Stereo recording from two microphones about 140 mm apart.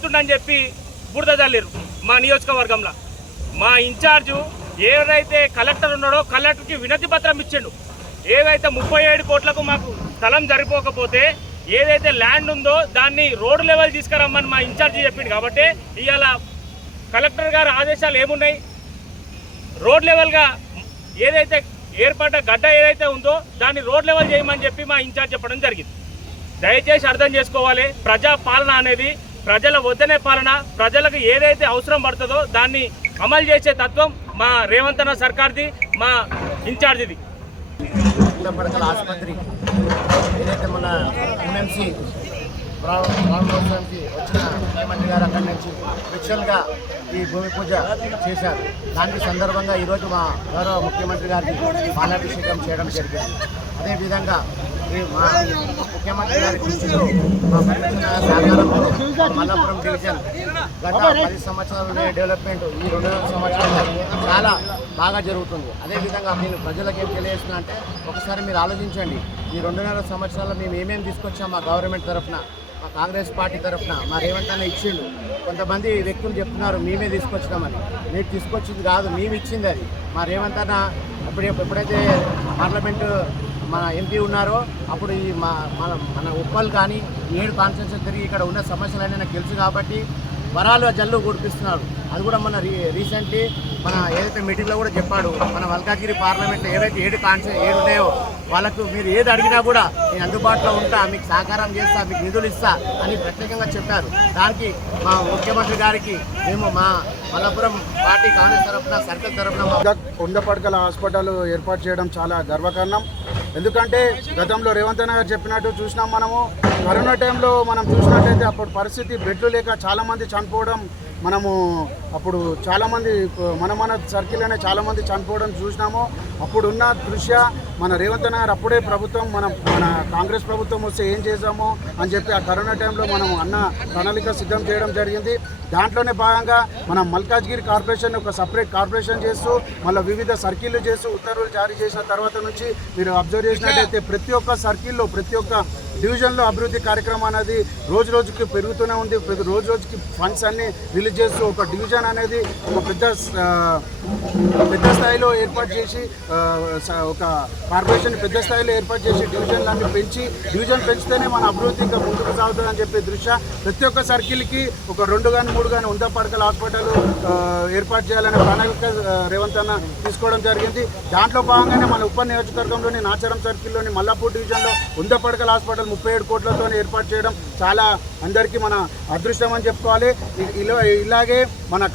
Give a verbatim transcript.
అని చెప్పి బురద జల్లిరు మా నియోజకవర్గంలో. మా ఇన్ఛార్జు ఏదైతే కలెక్టర్ ఉన్నాడో కలెక్టర్కి వినతి పత్రం ఇచ్చిండు. ఏదైతే ముప్పై ఏడు కోట్లకు మాకు స్థలం సరిపోకపోతే ఏదైతే ల్యాండ్ ఉందో దాన్ని రోడ్డు లెవెల్ తీసుకురమ్మని మా ఇన్ఛార్జి చెప్పింది. కాబట్టి ఇవాళ కలెక్టర్ గారి ఆదేశాలు ఏమున్నాయి, రోడ్ లెవెల్గా ఏదైతే ఏర్పడ్డ గడ్డ ఏదైతే ఉందో దాన్ని రోడ్ లెవెల్ చేయమని చెప్పి మా ఇన్ఛార్జ్ చెప్పడం జరిగింది. దయచేసి అర్థం చేసుకోవాలి, ప్రజా పాలన అనేది ప్రజల వద్దనే పాలన. ప్రజలకు ఏదైతే అవసరం పడుతుందో దాన్ని అమలు చేసే తత్వం మా రేవంత్ అన్న సర్కార్ది, మా ఇన్ఛార్జిది. పడకల ఆసుపత్రి ఏదైతే మన ఎంఎంసీ ప్రారంభోత్సవానికి వచ్చిన ముఖ్యమంత్రి గారు అక్కడి నుంచి స్పెషల్గా ఈ భూమి పూజ చేశారు. దానికి సందర్భంగా ఈరోజు మా గౌరవ ముఖ్యమంత్రి గారికి పాలాభిషేకం చేయడం జరిగింది. అదేవిధంగా ఈ మా ముఖ్యమంత్రి గారి కృషిలో మా పరిరక్షణ సహకారంలో మల్లాపురం డివిజన్ గత పది సంవత్సరాల డెవలప్మెంట్ ఈ రెండు సంవత్సరాలు చాలా బాగా జరుగుతుంది. అదేవిధంగా నేను ప్రజలకు ఏం తెలియజేస్తున్నా అంటే ఒకసారి మీరు ఆలోచించండి, ఈ రెండున్నర సంవత్సరాల్లో మేము ఏమేమి తీసుకొచ్చాం మా గవర్నమెంట్ తరఫున, మా కాంగ్రెస్ పార్టీ తరఫున మా రేవంత్ అన్న ఇచ్చిండు. కొంతమంది వ్యక్తులు చెప్తున్నారు మేమే తీసుకొచ్చినామని. మీకు తీసుకొచ్చింది కాదు, మేము ఇచ్చింది అది. మా రేవంత్ అన్న ఇప్పుడు ఎప్పుడైతే పార్లమెంటు మన ఎంపీ ఉన్నారో అప్పుడు ఈ మా మన మన ఉప్పల్ కానీ ఏడు కాన్స్టిట్యూన్సీ తిరిగి ఇక్కడ ఉన్న సమస్యలన్నీ నాకు తెలుసు కాబట్టి వరాలు జల్లు కురిపిస్తున్నారు. అది కూడా మన రీ రీసెంట్లీ మన ఏదైతే మీటింగ్లో కూడా చెప్పాడు, మన మల్కాజ్గిరి పార్లమెంట్లో ఏవైతే ఏడు కాన్స్టిట్యూ ఏడు ఉన్నాయో వాళ్ళకు మీరు ఏది అడిగినా కూడా నేను అందుబాటులో ఉంటా, మీకు సహకారం చేస్తా, మీకు నిధులు ఇస్తా అని ప్రత్యేకంగా చెప్పారు. దానికి మా ముఖ్యమంత్రి గారికి మేము మా మల్లాపురం పార్టీ కాంగ్రెస్ తరఫున సర్కిల్ తరఫున కొండపడకల హాస్పిటల్ ఏర్పాటు చేయడం చాలా గర్వకారణం. ఎందుకంటే గతంలో రేవంత్ అన్న గారు చెప్పినట్టు చూసినాం మనము. కరోనా టైంలో మనం చూసినట్టయితే అప్పుడు పరిస్థితి బెడ్లు లేక చాలామంది చనిపోవడం మనము అప్పుడు చాలామంది మన మన సర్కిల్లోనే చాలామంది చనిపోవడం చూసినాము. అప్పుడున్న దృష్ట్యా మన రేవంత్ అన్న గారు అప్పుడే ప్రభుత్వం మనం మన కాంగ్రెస్ ప్రభుత్వం వస్తే ఏం చేసామో అని చెప్పి ఆ కరోనా టైంలో మనం అన్న ప్రణాళిక సిద్ధం చేయడం జరిగింది. దాంట్లోనే భాగంగా మనం మల్కాజ్గిరి కార్పొరేషన్ ఒక సపరేట్ కార్పొరేషన్ చేస్తూ మళ్ళీ వివిధ సర్కిళ్ళు చేస్తూ ఉత్తర్వులు జారీ చేసిన తర్వాత నుంచి మీరు అబ్జర్వ్ చేసినట్టయితే ప్రతి ఒక్క సర్కిల్లో ప్రతి ఒక్క డివిజన్లో అభివృద్ధి కార్యక్రమం అనేది రోజు రోజుకి పెరుగుతూనే ఉంది. ప్రతి రోజు రోజుకి ఫండ్స్ అన్ని రిలీజ్ చేస్తూ ఒక డివిజన్ అనేది ఒక పెద్ద పెద్ద స్థాయిలో ఏర్పాటు చేసి ఒక కార్పొరేషన్ పెద్ద స్థాయిలో ఏర్పాటు చేసి డివిజన్లన్నీ పెంచి డివిజన్ పెంచితేనే మన అభివృద్ధి ఇంకా ముందుకు సాగుతుందని చెప్పే దృష్ట్యా ప్రతి ఒక్క సర్కిల్కి ఒక రెండు కానీ మూడు కానీ వంద పడకల హాస్పిటల్ ఏర్పాటు చేయాలనే ప్రణాళిక రేవంత్ అన్న తీసుకోవడం జరిగింది. దాంట్లో భాగంగానే మన ఉప నియోజకవర్గంలోని నాచారం సర్కిల్లోని మల్లాపూర్ డివిజన్లో వంద పడకల హాస్పిటల్ ముప్పై ఏడు కోట్లతో ఏర్పాటు చేయడం చాలా అందరికీ మన అదృష్టం అని చెప్పుకోవాలి. ఇలా ఇలాగే మన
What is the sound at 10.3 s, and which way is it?
Speech, 20° left (ahead or behind).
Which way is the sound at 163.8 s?
20° left (ahead or behind).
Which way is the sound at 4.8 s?
15° right (ahead or behind).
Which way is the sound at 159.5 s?
25° left (ahead or behind).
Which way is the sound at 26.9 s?
30° left (ahead or behind).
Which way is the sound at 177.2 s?
20° left (ahead or behind).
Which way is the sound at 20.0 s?
20° left (ahead or behind).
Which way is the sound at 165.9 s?
20° left (ahead or behind).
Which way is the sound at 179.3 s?
20° left (ahead or behind).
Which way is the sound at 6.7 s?
20° left (ahead or behind).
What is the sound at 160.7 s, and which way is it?
Speech, 20° left (ahead or behind).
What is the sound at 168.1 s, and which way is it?
Speech, 20° left (ahead or behind).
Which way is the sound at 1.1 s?
25° left (ahead or behind).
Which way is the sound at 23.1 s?
30° left (ahead or behind).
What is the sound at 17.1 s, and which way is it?
Speech, 30° left (ahead or behind).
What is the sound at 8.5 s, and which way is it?
Speech, 15° right (ahead or behind).